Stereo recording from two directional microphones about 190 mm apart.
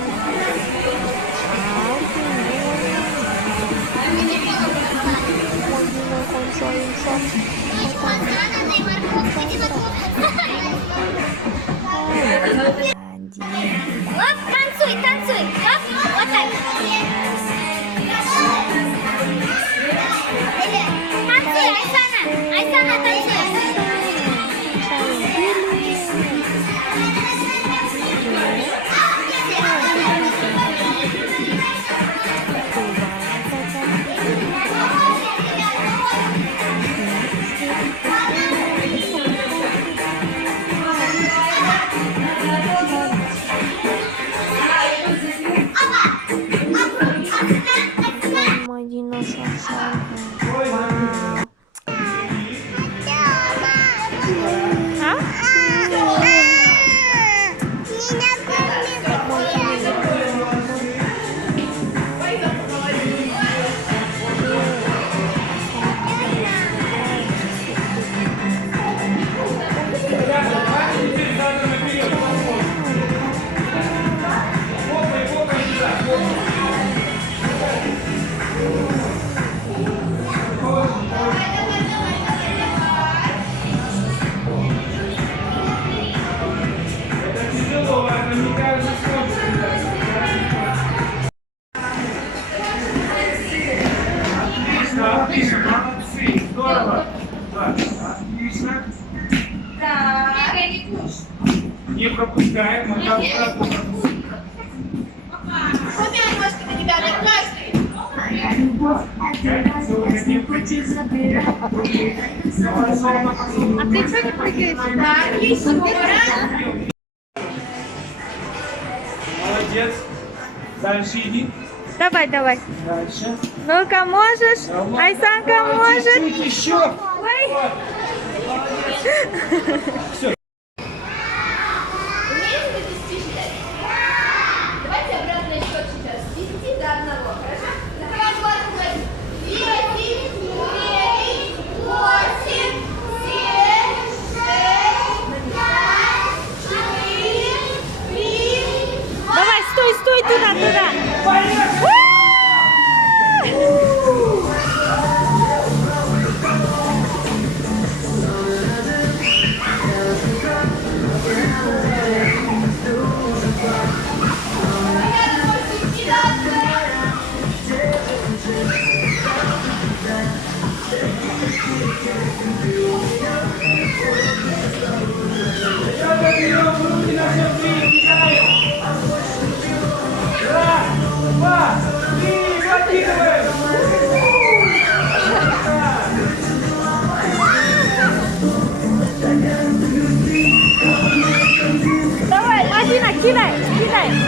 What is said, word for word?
Оп, танцуй, танцуй. Оп, вот так. Танцуй, Айсана. Айсана, танцуй. Отлично, молодцы, здорово. Отлично. Так. Не пропускаем, мы там сразу пропускаем. Собираем ножки, ребята, каждый. А ты что не прыгаешь? Да, отлично. Молодец. Дальше иди. Давай, давай. Дальше. Ну-ка, можешь? Давай, Айсанка давай, может? Чуть-чуть еще. Ой. Все. Давайте обратный счет сейчас. С десяти до одного. Хорошо? Закрываем глаза. девять, девять, восемь, семь, шесть, пять, четыре, три, два. Давай, стой, стой, туда, туда. Давай, Мадина, кидай, кидай.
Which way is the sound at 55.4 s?
15° right (ahead or behind).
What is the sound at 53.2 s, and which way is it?
Music, 25° right (ahead or behind).